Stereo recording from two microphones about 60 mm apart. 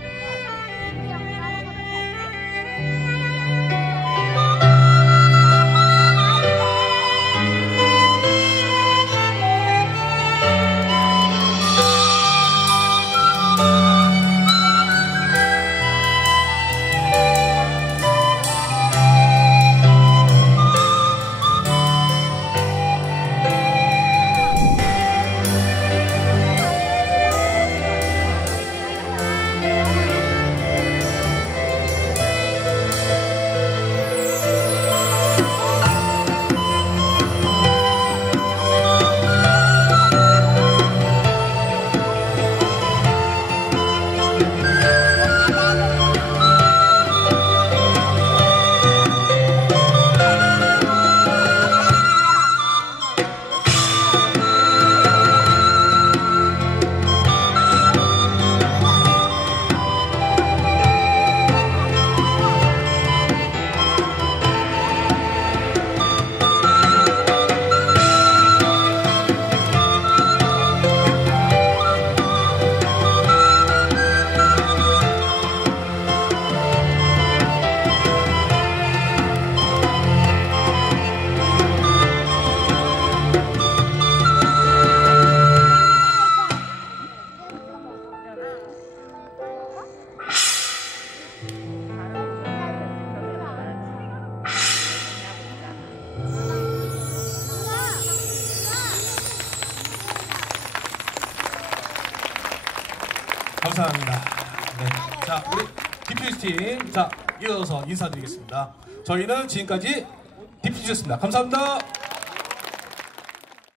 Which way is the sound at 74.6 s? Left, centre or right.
Right.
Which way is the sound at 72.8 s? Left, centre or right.
Right.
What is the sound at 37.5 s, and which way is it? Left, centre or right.
Music, centre.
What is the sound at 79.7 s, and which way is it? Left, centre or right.
Music, centre.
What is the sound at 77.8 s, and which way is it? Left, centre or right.
Music, centre.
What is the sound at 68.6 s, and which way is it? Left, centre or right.
Music, right.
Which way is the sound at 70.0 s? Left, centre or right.
Centre.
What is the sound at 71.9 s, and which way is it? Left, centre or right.
Music, centre.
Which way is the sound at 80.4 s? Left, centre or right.
Right.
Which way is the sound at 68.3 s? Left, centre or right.
Centre.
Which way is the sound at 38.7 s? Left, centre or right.
Right.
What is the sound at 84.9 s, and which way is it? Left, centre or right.
Music, centre.